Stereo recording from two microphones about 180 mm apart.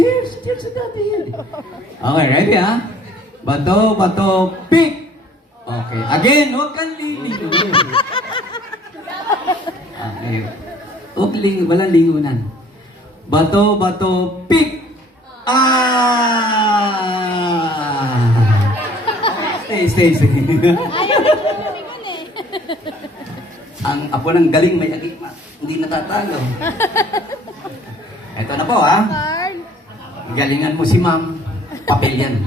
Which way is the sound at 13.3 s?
25° left (ahead or behind).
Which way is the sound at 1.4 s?
20° left (ahead or behind).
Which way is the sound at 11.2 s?
25° left (ahead or behind).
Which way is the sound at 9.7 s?
25° left (ahead or behind).